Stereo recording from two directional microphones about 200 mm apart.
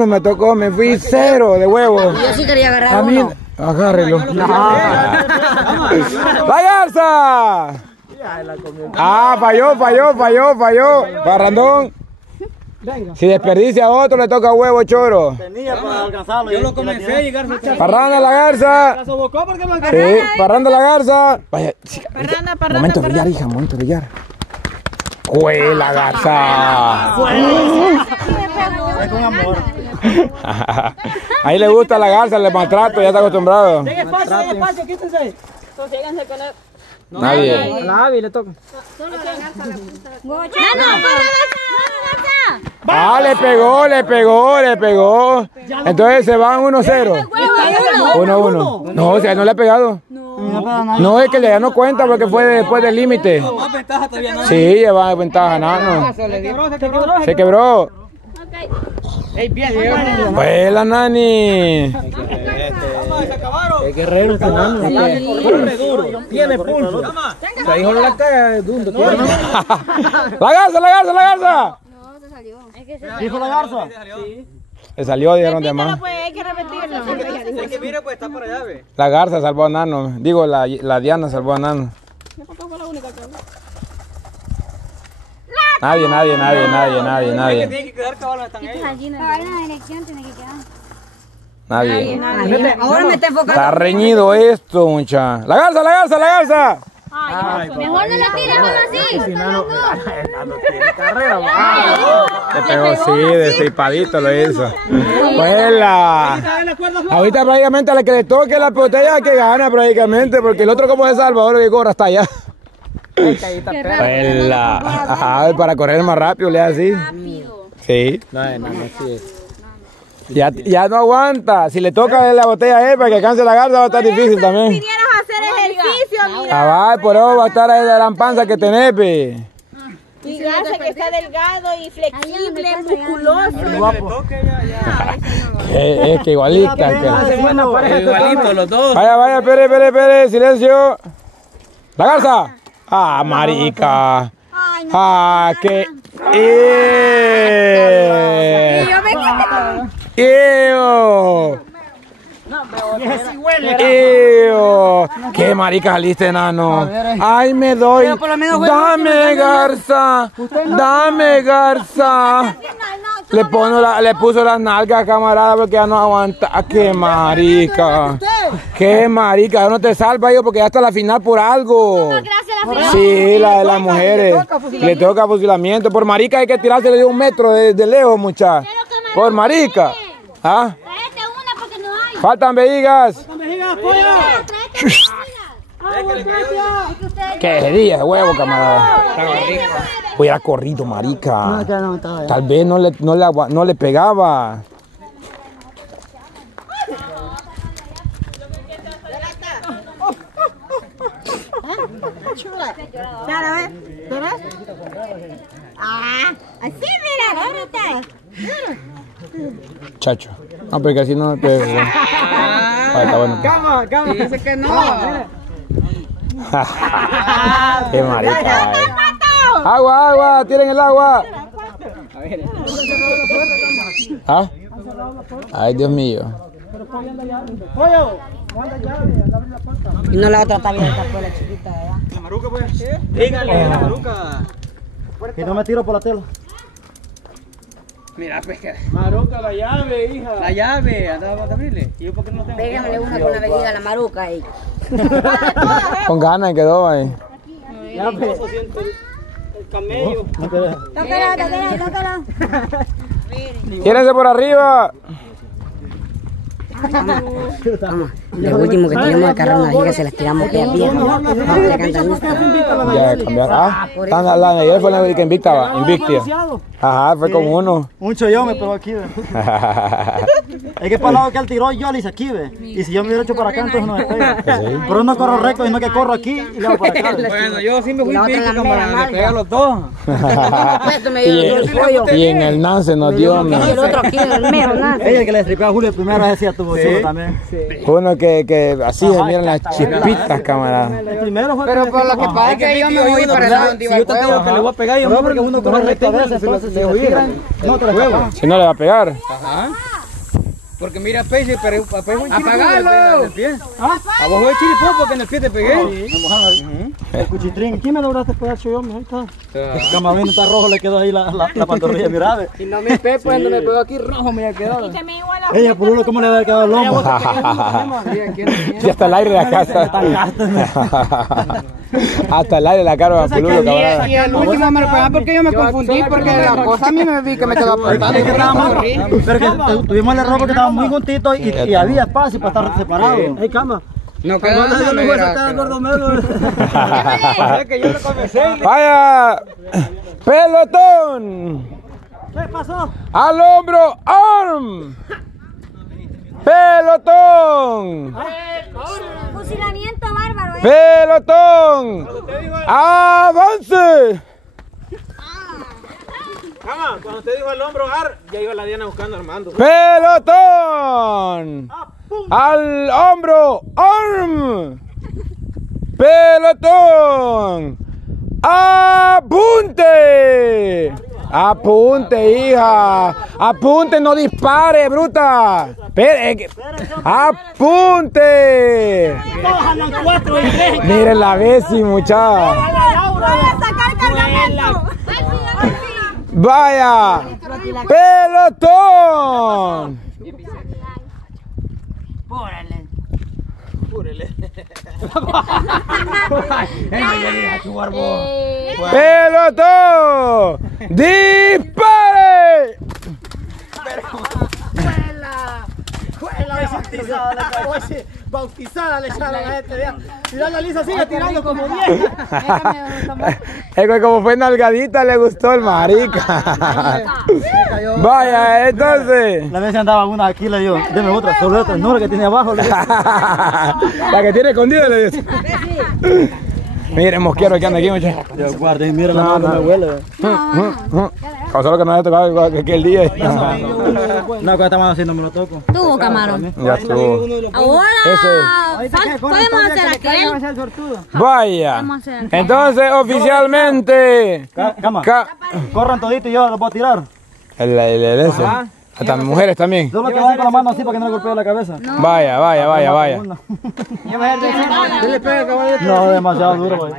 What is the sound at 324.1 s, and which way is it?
Speech, 40° right (ahead or behind).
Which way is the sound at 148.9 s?
50° right (ahead or behind).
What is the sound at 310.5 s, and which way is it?
Speech, 50° right (ahead or behind).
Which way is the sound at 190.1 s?
10° left (ahead or behind).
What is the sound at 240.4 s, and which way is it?
Speech, 60° right (ahead or behind).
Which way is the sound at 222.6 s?
50° right (ahead or behind).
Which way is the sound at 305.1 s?
50° left (ahead or behind).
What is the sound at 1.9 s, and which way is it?
Speech, 20° left (ahead or behind).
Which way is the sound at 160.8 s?
5° left (ahead or behind).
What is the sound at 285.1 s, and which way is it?
Speech, 45° right (ahead or behind).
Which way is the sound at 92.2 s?
45° left (ahead or behind).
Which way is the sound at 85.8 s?
Centre (ahead or behind).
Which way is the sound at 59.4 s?
40° right (ahead or behind).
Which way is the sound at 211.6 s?
55° right (ahead or behind).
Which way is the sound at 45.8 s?
5° right (ahead or behind).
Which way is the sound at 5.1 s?
55° left (ahead or behind).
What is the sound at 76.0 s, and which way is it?
Speech, 30° left (ahead or behind).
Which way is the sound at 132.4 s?
50° left (ahead or behind).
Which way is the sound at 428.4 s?
50° right (ahead or behind).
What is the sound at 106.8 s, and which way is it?
Speech, 35° right (ahead or behind).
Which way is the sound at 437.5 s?
50° left (ahead or behind).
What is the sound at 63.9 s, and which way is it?
Speech, 40° left (ahead or behind).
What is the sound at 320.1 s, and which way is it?
A man's voice, 10° right (ahead or behind).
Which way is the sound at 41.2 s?
55° right (ahead or behind).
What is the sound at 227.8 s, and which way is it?
Speech, 55° left (ahead or behind).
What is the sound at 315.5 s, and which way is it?
A man's voice, 40° right (ahead or behind).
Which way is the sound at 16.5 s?
55° left (ahead or behind).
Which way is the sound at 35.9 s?
20° left (ahead or behind).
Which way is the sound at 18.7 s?
Centre (ahead or behind).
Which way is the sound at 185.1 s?
40° left (ahead or behind).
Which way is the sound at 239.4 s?
30° left (ahead or behind).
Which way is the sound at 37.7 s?
50° left (ahead or behind).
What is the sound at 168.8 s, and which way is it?
A man's voice, 10° right (ahead or behind).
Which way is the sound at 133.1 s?
60° left (ahead or behind).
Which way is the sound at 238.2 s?
60° right (ahead or behind).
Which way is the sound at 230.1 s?
55° right (ahead or behind).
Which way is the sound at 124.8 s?
55° left (ahead or behind).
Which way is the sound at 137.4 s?
55° left (ahead or behind).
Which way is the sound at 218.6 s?
20° right (ahead or behind).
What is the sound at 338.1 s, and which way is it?
Speech, 30° right (ahead or behind).